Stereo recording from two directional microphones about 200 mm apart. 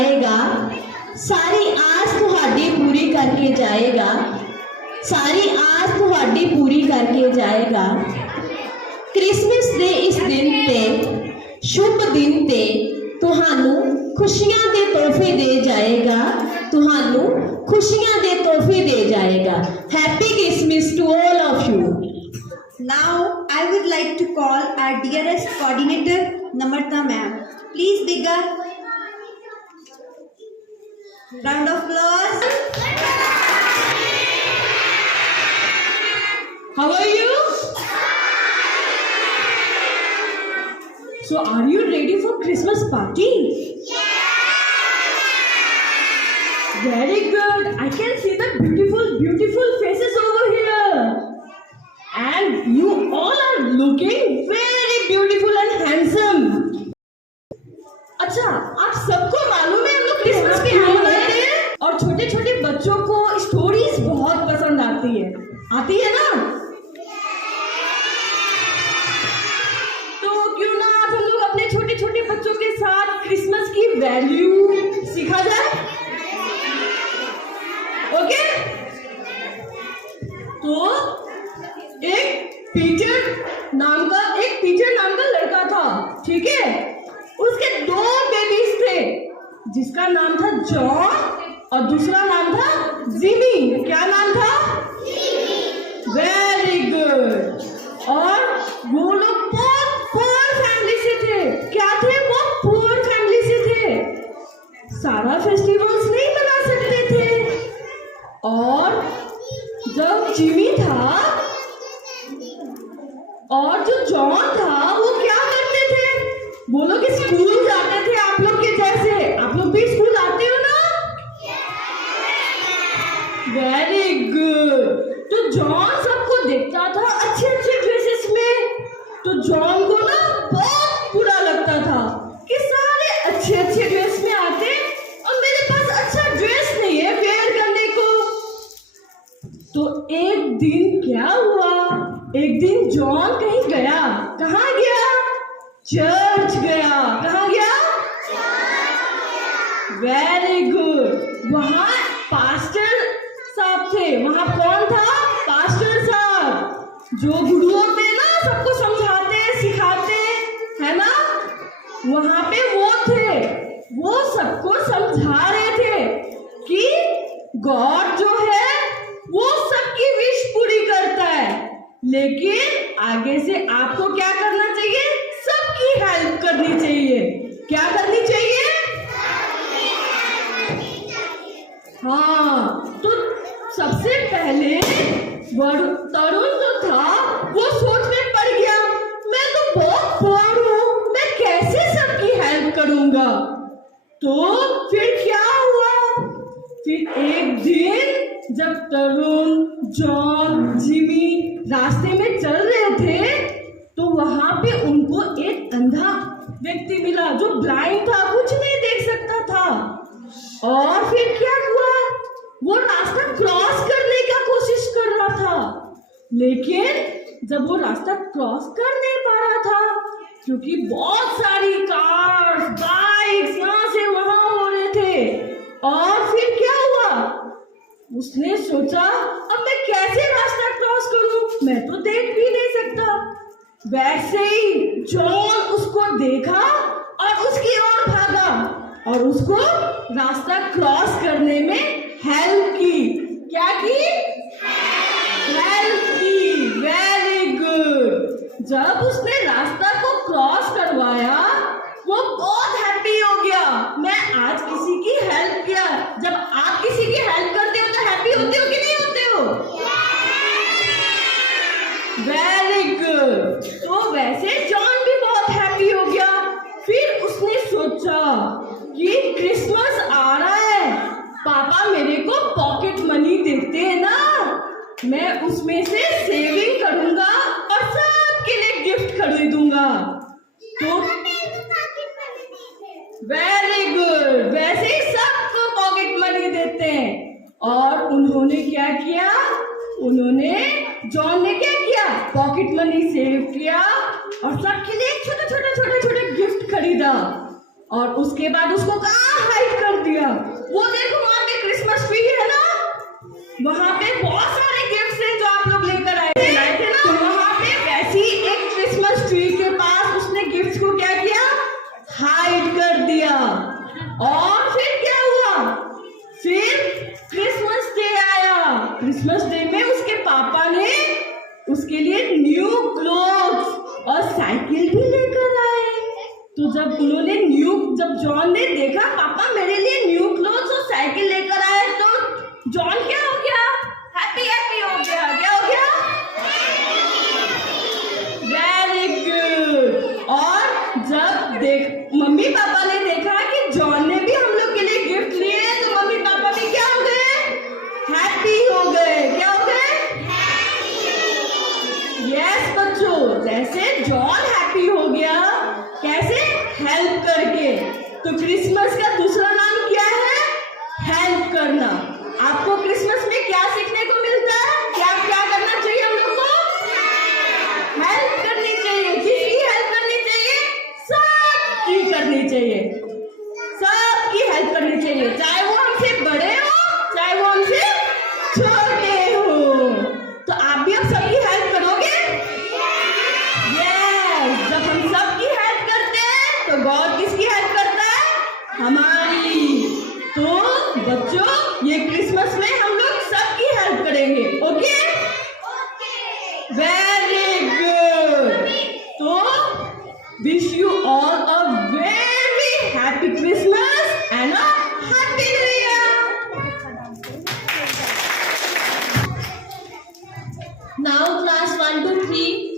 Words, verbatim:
सारी आस तुहाडी पूरी करके जाएगा, सारी आस तुहाडी पूरी करके जाएगा। क्रिसमस दे इस दिन ते शुभ दिन ते तुहानू खुशियां दे तोहफे दे जाएगा, तुहानू खुशियां दे तोहफे दे जाएगा। Happy Christmas to all of you. Now I would like to call our dearest coordinator Namrata ma'am. Please big up round of applause. How are you? So are you ready for Christmas party? Yeah! Very good. I can see the beautiful, beautiful faces over here. And you all are looking very beautiful and handsome. अच्छा, आप सबको मालूम है हम लोग Christmas पे मनाते हैं और छोटे छोटे बच्चों को स्टोरीज बहुत पसंद आती है, आती है ना? तो क्यों ना आज हम लोग अपने छोटे छोटे बच्चों के साथ क्रिसमस की वैल्यू सीखा जाए? ओके? तो एक पीटर नाम का एक पीटर नाम का लड़का था, ठीक है? उसके दो बेबीज थे, जिसका नाम था जॉन और दूसरा नाम था जिमी। क्या नाम था? Very good. और वो लोग बहुत पुअर फैमिली से थे। क्या थे वो? पुअर फैमिली से थे। सारा फेस्टिवल्स नहीं मना सकते थे। और जब जिमी था और जो जॉन था वो क्या करते थे? वो लोग स्कूल जाते थे आप लोग के जैसे। आप लोग भी स्कूल आते हो ना? Very good. तो जॉन सबको देखता था अच्छे अच्छे ड्रेसेस में, तो जॉन को ना बहुत बुरा लगता था कि सारे अच्छे अच्छे ड्रेस में आते और मेरे पास अच्छा ड्रेस नहीं है वेयर करने को। तो एक दिन क्या हुआ, एक दिन जॉन कहीं गया। कहाँ गया? चर्च गया। कहाँ गया? Very good. वहां पास्टर साहब थे। वहां कौन था? पास्टर साहब, जो गुरुओं पे ना सबको समझाते सिखाते है ना, वहां पे वो थे। वो सबको समझा रहे थे कि गॉड जो है वो सबकी विश पूरी करता है, लेकिन आगे से आपको क्या करना चाहिए? सबकी हेल्प करनी चाहिए। क्या करनी चाहिए? हाँ, तो सबसे पहले तरुण जो था वो सोच में पड़ गया, मैं तो बहुत पुअर हूँ, मैं कैसे सबकी हेल्प करूंगा? तो फिर क्या हुआ? फिर एक दिन जब तरुण, जॉन, जिमी रास्ते में चल रहे थे तो वहां पे उनको एक अंधा व्यक्ति मिला जो ब्लाइंड था, कुछ नहीं देख सकता था। और फिर क्या हुआ? वो रास्ता क्रॉस करने का कोशिश कर रहा था, लेकिन जब वो रास्ता क्रॉस कर नहीं पा रहा था क्योंकि बहुत सारी कार्स, बाइक्स यहाँ से वहां हो रहे थे, और फिर क्या हुआ? उसने सोचा अब मैं कैसे रास्ता क्रॉस करूं, मैं तो देख भी नहीं सकता। वैसे ही जॉन उसको देखा और उसकी ओर भागा और उसको रास्ता क्रॉस करने में हेल्प की। क्या की? हेल्प की। Very good. जब उसने रास्ता को क्रॉस करवाया वो बहुत हैप्पी हो गया, मैं आज किसी की हेल्प किया। जब आप किसी की हेल्प करते हो तो हैप्पी होते हो कि नहीं होते हो? Very good. तो वैसे जॉन भी बहुत हैप्पी हो गया। फिर उसने सोचा कि क्रिसमस आ रहा है, पापा मेरे को पॉकेट मनी देते हैं ना, मैं उसमें से सेविंग करूंगा और सबके लिए गिफ्ट खरीदूंगा। तो वेरी गुड। वैसे ही सबको पॉकेट मनी देते हैं। और उन्होंने क्या किया? उन्होंने जॉन ने क्या किया? पॉकेट मनी सेव किया और सबके लिए छोटे छोटे छोटे छोटे गिफ्ट खरीदा और उसके बाद उसको कहाँ हाइड कर दिया? वो देखो वहाँ पे क्रिसमस ट्री है ना, वहाँ पे बहुत सारे गिफ्ट्स हैं जो आप लोग लेकर आए थे आए थे ना, वहाँ पे वैसी एक क्रिसमस ट्री के पास उसने गिफ्ट्स को क्या किया? हाइड कर दिया। और फिर क्या हुआ? फिर क्रिसमस डे आया। क्रिसमस डे में उसके पापा ने उसके लिए न्यू क्लोथ्स और साइकिल भी लेकर आए। तो जब उन्होंने न्यू जब जॉन ने देखा पापा मेरे लिए न्यू क्लोथ्स और साइकिल लेकर आए, तो जॉन क्या हो गया? हैप्पी हैप्पी हो गया। क्या हो गया? Very good. और जब देख मम्मी पापा ने देखा कि जॉन ने भी हम लोग के लिए गिफ्ट लिए, तो मम्मी पापा भी क्या हो गए? हैप्पी हो गए। क्या हो गए? यस बच्चों, जैसे जॉन हैप्पी हो गया, कैसे? हेल्प करके। तो क्रिसमस का दूसरा नाम क्या है? हेल्प करना। आपको क्रिसमस में क्या सीखने को मिलता है? क्या क्या करना चाहिए हम लोग को? हेल्प करनी चाहिए। किसकी हेल्प करनी चाहिए? सबकी करनी चाहिए। सबकी हेल्प करनी चाहिए, चाहे वो हमसे बड़े हो चाहे वो हमसे छोटे हो। तो आप भी अब सबकी हेल्प करोगे? यस। जब हम सबकी हेल्प करते हैं तो गॉड किसकी हेल्प करता है? हमारी। तो बच्चों ये क्रिसमस में हम लोग सबकी हेल्प करेंगे। ओके? Very good. तो wish you all a very happy Christmas and a happy new year. Now class one two three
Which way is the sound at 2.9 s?
30° left (ahead or behind).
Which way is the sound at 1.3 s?
30° left (ahead or behind).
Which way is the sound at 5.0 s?
30° left (ahead or behind).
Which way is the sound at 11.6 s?
35° left (ahead or behind).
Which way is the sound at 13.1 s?
35° left (ahead or behind).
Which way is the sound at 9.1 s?
30° left (ahead or behind).